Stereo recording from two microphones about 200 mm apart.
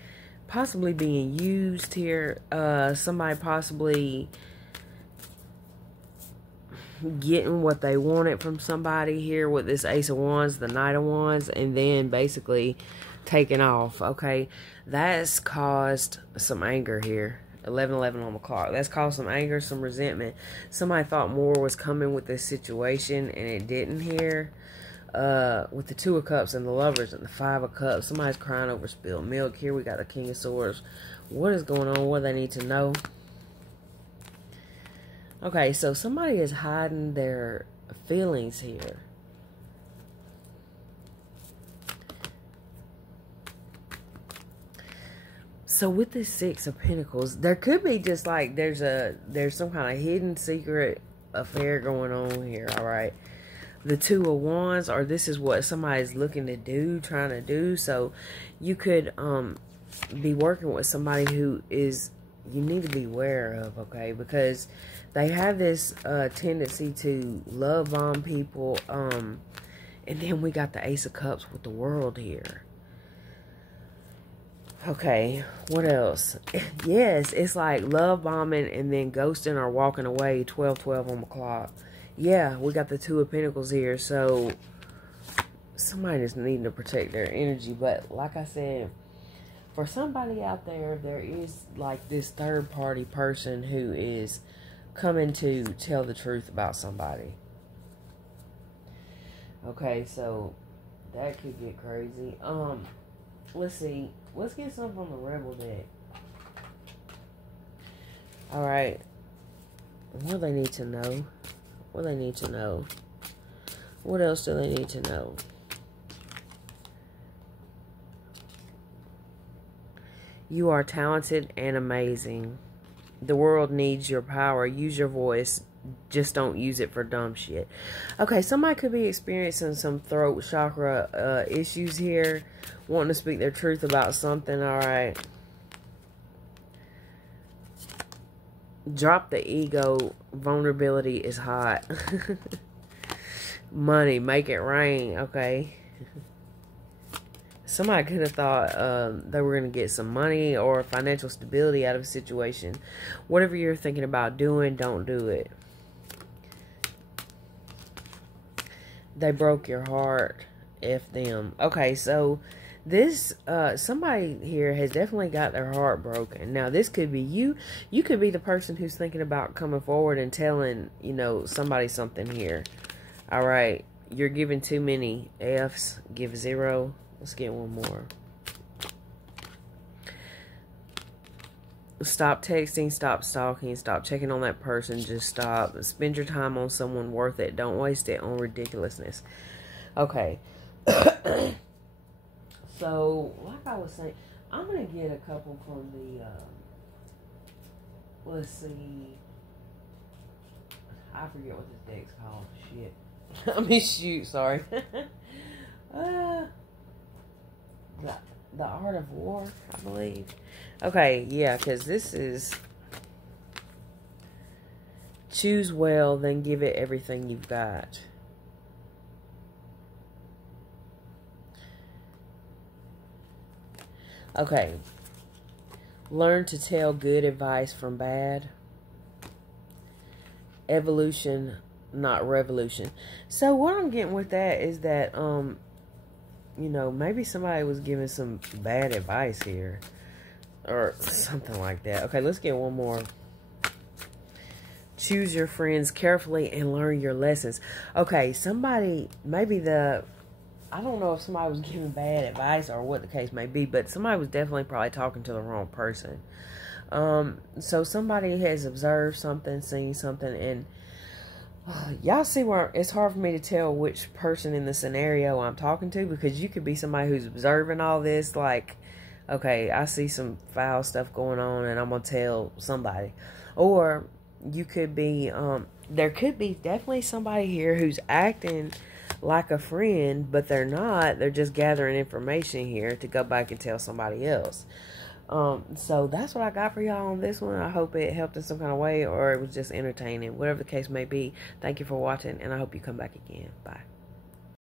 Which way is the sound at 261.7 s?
20° right (ahead or behind).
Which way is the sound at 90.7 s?
30° right (ahead or behind).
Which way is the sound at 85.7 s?
15° right (ahead or behind).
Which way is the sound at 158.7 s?
15° right (ahead or behind).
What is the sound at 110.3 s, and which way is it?
Speech, 20° right (ahead or behind).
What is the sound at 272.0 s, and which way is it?
Speech, 15° right (ahead or behind).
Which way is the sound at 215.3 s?
20° right (ahead or behind).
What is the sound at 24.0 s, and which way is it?
Speech, centre (ahead or behind).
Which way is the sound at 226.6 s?
25° right (ahead or behind).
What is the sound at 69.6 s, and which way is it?
Speech, 5° right (ahead or behind).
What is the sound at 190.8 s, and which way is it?
Cough, 20° right (ahead or behind).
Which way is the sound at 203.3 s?
25° right (ahead or behind).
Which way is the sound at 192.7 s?
30° right (ahead or behind).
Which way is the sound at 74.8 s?
15° right (ahead or behind).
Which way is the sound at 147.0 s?
15° right (ahead or behind).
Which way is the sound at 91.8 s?
25° right (ahead or behind).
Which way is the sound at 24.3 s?
15° right (ahead or behind).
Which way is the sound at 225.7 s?
25° right (ahead or behind).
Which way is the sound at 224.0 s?
25° right (ahead or behind).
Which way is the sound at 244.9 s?
15° right (ahead or behind).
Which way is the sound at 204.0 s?
20° right (ahead or behind).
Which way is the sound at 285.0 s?
25° right (ahead or behind).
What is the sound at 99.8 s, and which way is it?
Speech, 30° right (ahead or behind).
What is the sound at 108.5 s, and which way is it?
Speech, 20° right (ahead or behind).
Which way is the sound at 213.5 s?
5° right (ahead or behind).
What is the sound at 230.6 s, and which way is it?
Speech, 20° right (ahead or behind).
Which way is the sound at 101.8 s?
30° right (ahead or behind).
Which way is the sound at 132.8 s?
20° right (ahead or behind).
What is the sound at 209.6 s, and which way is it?
Speech, 10° right (ahead or behind).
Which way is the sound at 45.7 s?
10° right (ahead or behind).